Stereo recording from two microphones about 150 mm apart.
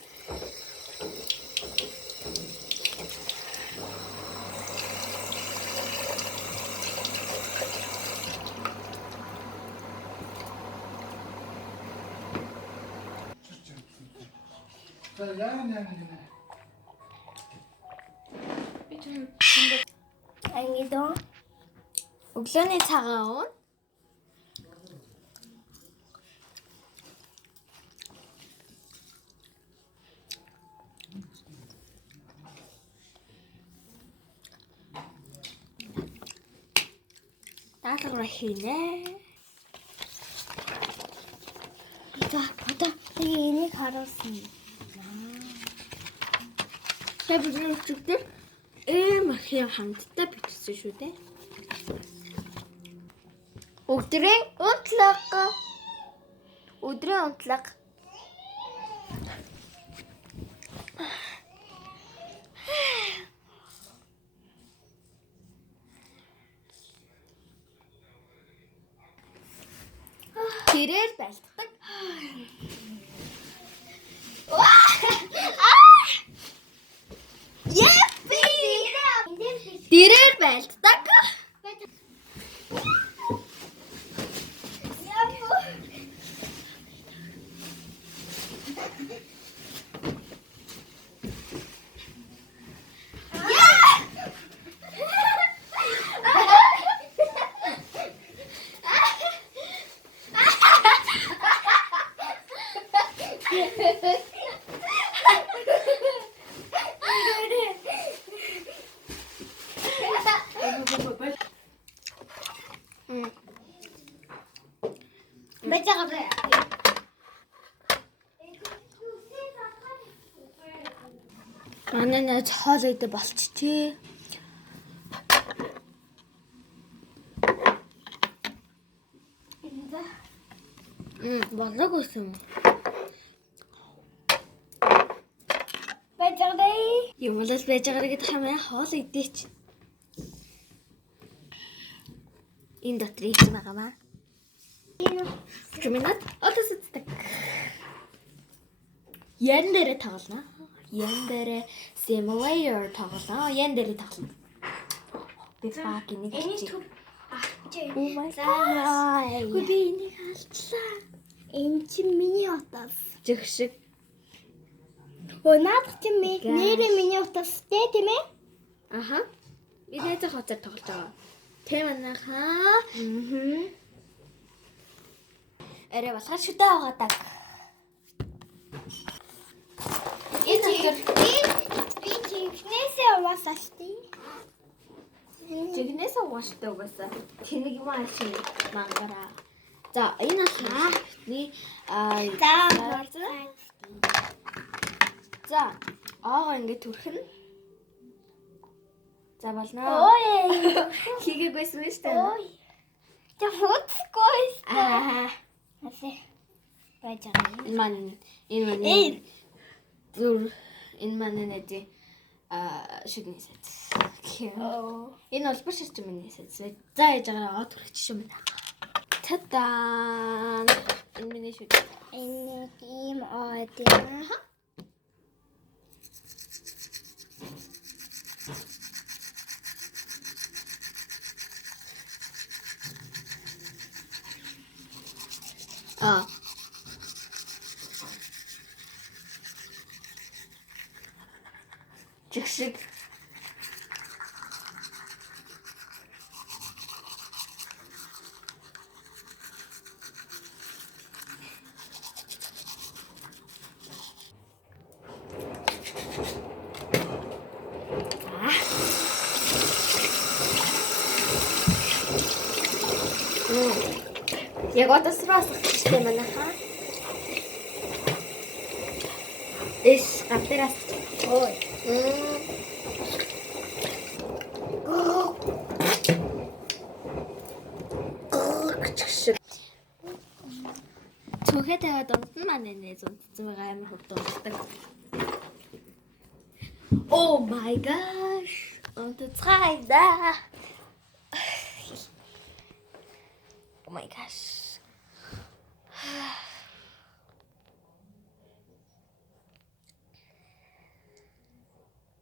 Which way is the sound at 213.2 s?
20° right (ahead or behind).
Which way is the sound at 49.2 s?
35° right (ahead or behind).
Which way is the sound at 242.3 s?
25° right (ahead or behind).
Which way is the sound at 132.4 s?
70° left (ahead or behind).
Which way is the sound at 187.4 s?
10° right (ahead or behind).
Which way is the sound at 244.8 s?
20° right (ahead or behind).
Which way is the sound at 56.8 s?
15° right (ahead or behind).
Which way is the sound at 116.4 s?
30° left (ahead or behind).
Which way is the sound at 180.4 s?
20° right (ahead or behind).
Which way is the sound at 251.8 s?
20° right (ahead or behind).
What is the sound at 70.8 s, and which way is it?
Speech, 25° right (ahead or behind).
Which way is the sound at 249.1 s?
20° right (ahead or behind).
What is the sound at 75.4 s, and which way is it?
Laughter, 5° right (ahead or behind).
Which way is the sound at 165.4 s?
15° right (ahead or behind).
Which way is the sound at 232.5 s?
20° right (ahead or behind).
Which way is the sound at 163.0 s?
25° right (ahead or behind).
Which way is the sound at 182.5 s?
10° right (ahead or behind).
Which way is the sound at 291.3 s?
50° right (ahead or behind).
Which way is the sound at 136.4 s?
10° right (ahead or behind).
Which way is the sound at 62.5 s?
5° right (ahead or behind).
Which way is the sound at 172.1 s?
30° right (ahead or behind).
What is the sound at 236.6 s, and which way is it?
Rub, 55° left (ahead or behind).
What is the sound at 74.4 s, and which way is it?
Belly laugh, 25° right (ahead or behind).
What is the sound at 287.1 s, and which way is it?
Child singing, centre (ahead or behind).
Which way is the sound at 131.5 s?
35° right (ahead or behind).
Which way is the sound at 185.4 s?
20° right (ahead or behind).